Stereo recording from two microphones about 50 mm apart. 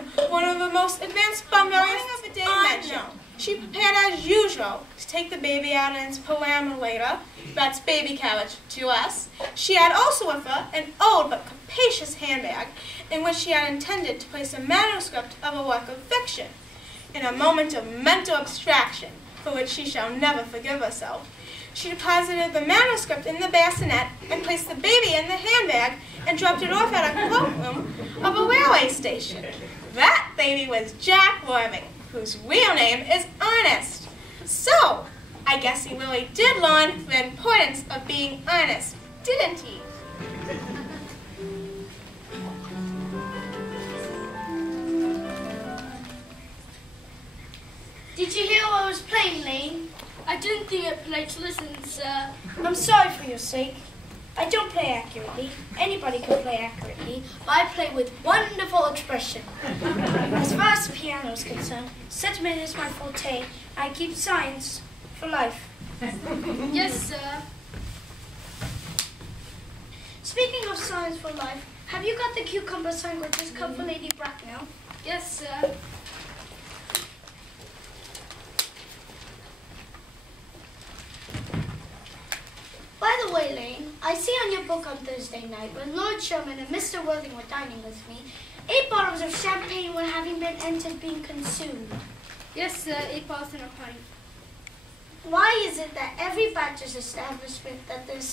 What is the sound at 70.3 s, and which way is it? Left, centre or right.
A woman's voice, centre.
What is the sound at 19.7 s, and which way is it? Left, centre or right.
A woman's voice, centre.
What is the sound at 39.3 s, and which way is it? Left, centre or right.
Music, centre.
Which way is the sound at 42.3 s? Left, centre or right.
Centre.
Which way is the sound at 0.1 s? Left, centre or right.
Centre.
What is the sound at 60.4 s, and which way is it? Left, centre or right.
A woman's voice, centre.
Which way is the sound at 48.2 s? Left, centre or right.
Centre.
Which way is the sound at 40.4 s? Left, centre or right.
Centre.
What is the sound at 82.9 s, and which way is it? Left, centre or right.
A woman's voice, centre.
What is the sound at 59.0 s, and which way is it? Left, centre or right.
A woman's voice, centre.